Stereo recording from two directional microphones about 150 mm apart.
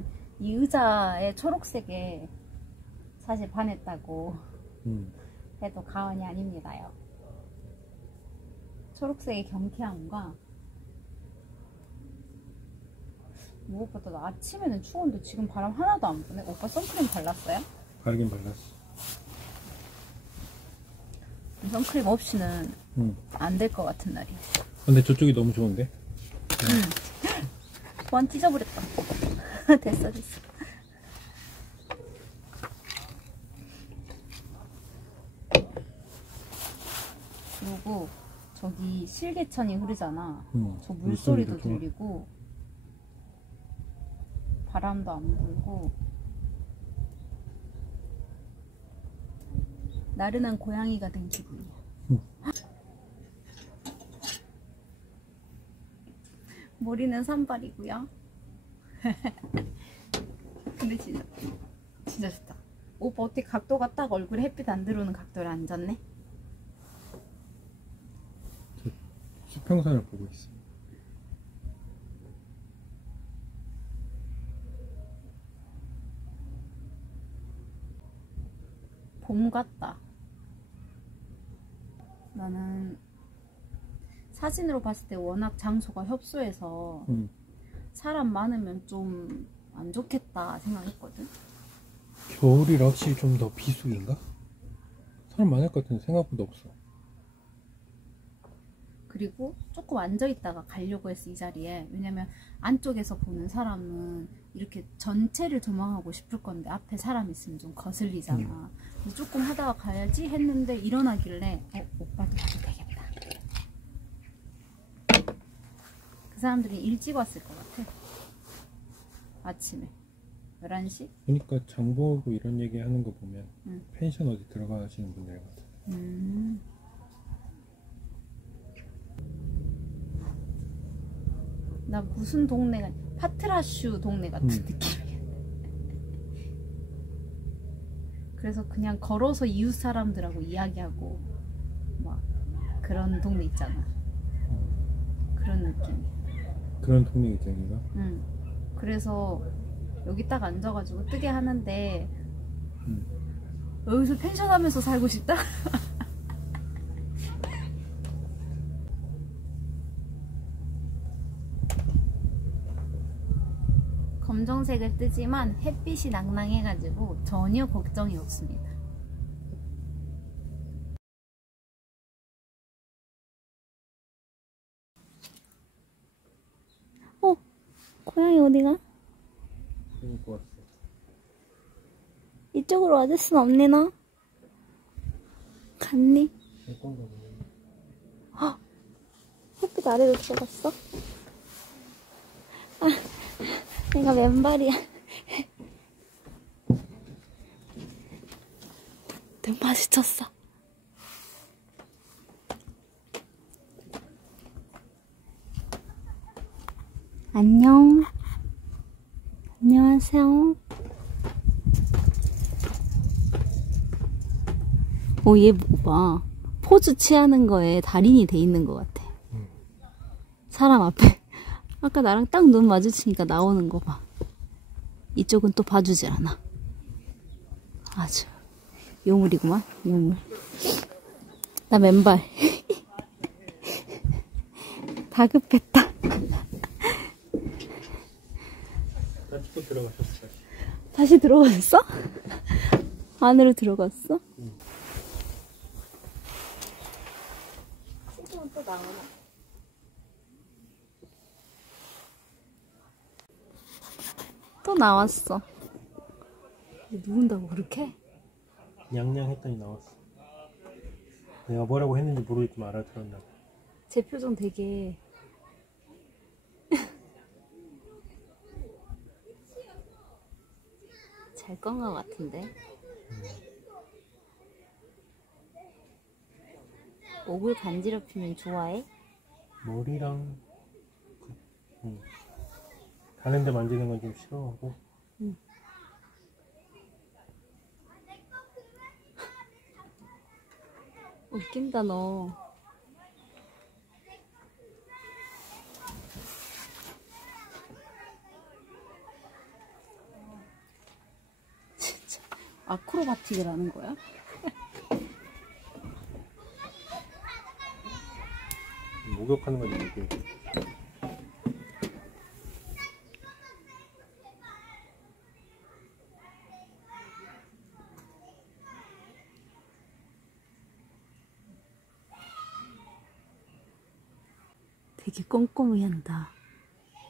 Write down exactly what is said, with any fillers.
이 의자에 초록색에 사실 반했다고 음. 해도 과언이 아닙니다요. 초록색의 경쾌함과 무엇보다도 아침에는 추운데 지금 바람 하나도 안 부네. 오빠 선크림 발랐어요? 발긴 발랐어. 선크림 없이는 음. 안 될 것 같은 날이. 근데 저쪽이 너무 좋은데? 응. 완 찢어버렸다. 됐어 됐어. 그리고 저기 실개천이 흐르잖아. 음, 저 물소리도 들리고 바람도 안 불고 나른한 고양이가 된 기분이야. 음. 머리는 산발이고요. 근데 진짜 진짜 좋다. 오빠 어떻게 각도가 딱 얼굴에 햇빛 안 들어오는 각도를 앉았네? 수평선을 보고 있어. 봄 같다. 나는 사진으로 봤을 때 워낙 장소가 협소해서 음. 사람 많으면 좀 안 좋겠다 생각했거든. 겨울이라 확실히 좀 더 비수기인가? 사람 많을 것 같은데 생각보다 없어. 그리고 조금 앉아있다가 가려고 했어, 이 자리에. 왜냐면 안쪽에서 보는 사람은 이렇게 전체를 조망하고 싶을 건데 앞에 사람 있으면 좀 거슬리잖아. 음. 조금 하다가 가야지 했는데 일어나길래 어? 오빠도 가도 되겠다. 그 사람들이 일찍 왔을 것 같아. 아침에 열한 시? 그러니까 장보고 이런 얘기 하는 거 보면 응. 펜션 어디 들어가시는 분들 같아. 음. 나 무슨 동네가 파트라슈 동네 같은 음. 느낌이야. 그래서 그냥 걸어서 이웃 사람들하고 이야기하고 막 그런 동네 있잖아. 음. 그런 느낌이야. 그런 동네 있잖아. 응. 그래서 여기 딱 앉아가지고 뜨게 하는데 음. 여기서 펜션 하면서 살고 싶다? 검정색을 뜨지만 햇빛이 낭낭해가지고 전혀 걱정이 없습니다. 어? 고양이 어디가? 데리고 왔어. 이쪽으로 와줄 순 없니 너? 갔니? 내 건가 보네. 헉! 햇빛 아래로 들어갔어? 아, 내가 맨발이야. 등 마주쳤어. 안녕. 안녕하세요. 오, 얘 봐. 포즈 취하는 거에 달인이 돼 있는 것 같아. 응. 사람 앞에. 아까 나랑 딱 눈 마주치니까 나오는 거 봐. 이쪽은 또 봐주질 않아. 아주 요물이구만. 요물. 나 맨발. 다급했다. 다시 또 들어가셨어. 다시 들어갔어? 안으로 들어갔어? 응. 또 나오나? 또 나왔어. 누운다고 그렇게? 냥냥 했더니 나왔어. 내가 뭐라고 했는지 모르겠지만 알아들었나 봐. 제 표정 되게 잘 건 것 같은데. 음. 목을 간지럽히면 좋아해? 머리랑 그, 응. 다른 데 만지는 건 좀 싫어하고. 응. 웃긴다 너. 진짜 아크로바틱을 하는 거야? 목욕하는 거지 이게. 되게 꼼꼼히 한다.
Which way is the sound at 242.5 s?
40° right (ahead or behind).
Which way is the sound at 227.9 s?
25° right (ahead or behind).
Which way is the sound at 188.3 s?
30° right (ahead or behind).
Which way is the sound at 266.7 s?
30° right (ahead or behind).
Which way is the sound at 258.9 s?
25° left (ahead or behind).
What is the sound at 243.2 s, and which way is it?
Speech, 30° right (ahead or behind).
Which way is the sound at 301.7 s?
30° right (ahead or behind).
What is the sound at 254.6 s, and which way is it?
A woman's voice, 20° right (ahead or behind).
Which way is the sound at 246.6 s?
40° right (ahead or behind).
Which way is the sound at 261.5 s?
20° left (ahead or behind).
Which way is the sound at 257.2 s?
30° right (ahead or behind).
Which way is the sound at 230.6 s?
25° right (ahead or behind).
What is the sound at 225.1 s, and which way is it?
Speech, 30° right (ahead or behind).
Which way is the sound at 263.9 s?
30° right (ahead or behind).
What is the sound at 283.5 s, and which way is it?
Speech, 30° left (ahead or behind).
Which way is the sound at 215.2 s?
35° right (ahead or behind).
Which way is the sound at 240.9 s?
60° right (ahead or behind).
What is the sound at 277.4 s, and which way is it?
A child's voice, 30° right (ahead or behind).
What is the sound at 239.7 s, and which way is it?
Speech, 80° right.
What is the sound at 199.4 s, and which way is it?
Speech, 45° right (ahead or behind).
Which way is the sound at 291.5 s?
30° right (ahead or behind).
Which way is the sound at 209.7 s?
40° right (ahead or behind).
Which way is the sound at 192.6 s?
40° right (ahead or behind).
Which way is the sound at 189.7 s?
20° right (ahead or behind).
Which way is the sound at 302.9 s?
35° right (ahead or behind).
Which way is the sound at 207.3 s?
30° right (ahead or behind).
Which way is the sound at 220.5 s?
30° right (ahead or behind).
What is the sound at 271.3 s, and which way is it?
A woman's voice, 30° right (ahead or behind).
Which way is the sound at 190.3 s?
15° right (ahead or behind).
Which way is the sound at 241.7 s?
25° right (ahead or behind).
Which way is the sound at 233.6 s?
20° right (ahead or behind).